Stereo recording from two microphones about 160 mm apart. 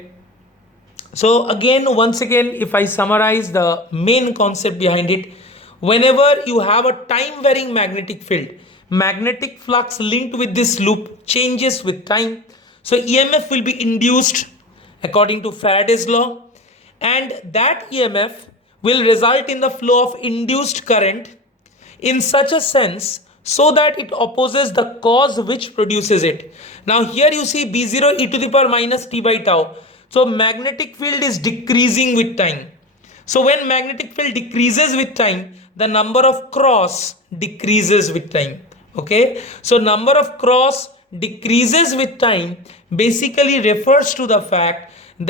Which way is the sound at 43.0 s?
50° left (ahead or behind).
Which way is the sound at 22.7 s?
35° left (ahead or behind).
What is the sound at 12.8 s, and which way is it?
Speech, 40° left (ahead or behind).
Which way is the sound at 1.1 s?
45° left (ahead or behind).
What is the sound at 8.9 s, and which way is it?
Speech, 20° left (ahead or behind).